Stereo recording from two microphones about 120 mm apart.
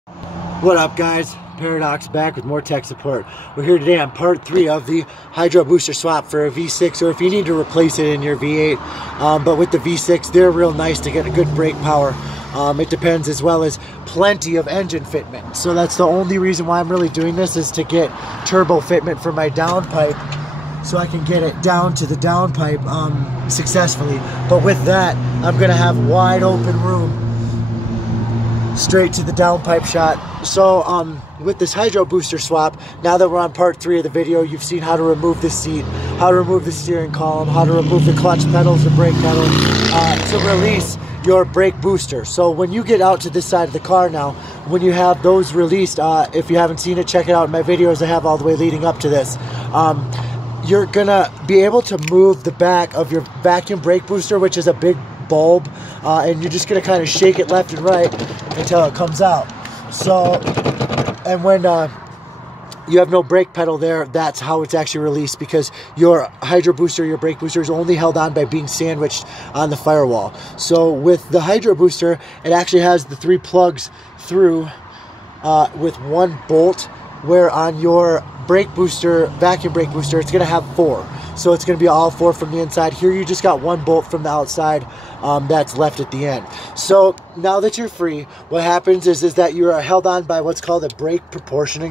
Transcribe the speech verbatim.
What up, guys? Paradox back with more tech support. We're here today on part three of the hydro booster swap for a V six, or if you need to replace it in your V eight. Um, but with the V six, they're real nice to get a good brake power. Um, it depends, as well as plenty of engine fitment. So that's the only reason why I'm really doing this, is to get turbo fitment for my downpipe, so I can get it down to the downpipe um, successfully. But with that, I'm gonna have wide open room straight to the downpipe shot. So um, with this hydro booster swap, now that we're on part three of the video, you've seen how to remove the seat, how to remove the steering column, how to remove the clutch pedals, the brake pedal, uh, to release your brake booster. So when you get out to this side of the car now, when you have those released, uh, if you haven't seen it, check it out in my videos I have all the way leading up to this. Um, you're gonna be able to move the back of your vacuum brake booster, which is a big bulb, uh, and you're just gonna kind of shake it left and right until it comes out. So, and when uh, you have no brake pedal there, that's how it's actually released, because your hydro booster, your brake booster, is only held on by being sandwiched on the firewall. So with the hydro booster, it actually has the three plugs through uh, with one bolt, where on your brake booster, vacuum brake booster, it's gonna have four. So it's gonna be all four from the inside. Here you just got one bolt from the outside um, that's left at the end. So now that you're free, what happens is, is that you are held on by what's called a brake proportioning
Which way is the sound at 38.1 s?
5° left (ahead or behind).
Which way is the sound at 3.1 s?
10° left (ahead or behind).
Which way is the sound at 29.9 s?
5° right (ahead or behind).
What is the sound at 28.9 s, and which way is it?
Speech, 25° right (ahead or behind).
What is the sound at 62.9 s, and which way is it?
Speech, 5° right (ahead or behind).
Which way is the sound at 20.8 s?
25° right (ahead or behind).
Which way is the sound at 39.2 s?
20° left (ahead or behind).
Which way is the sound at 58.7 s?
10° right (ahead or behind).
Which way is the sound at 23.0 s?
20° right (ahead or behind).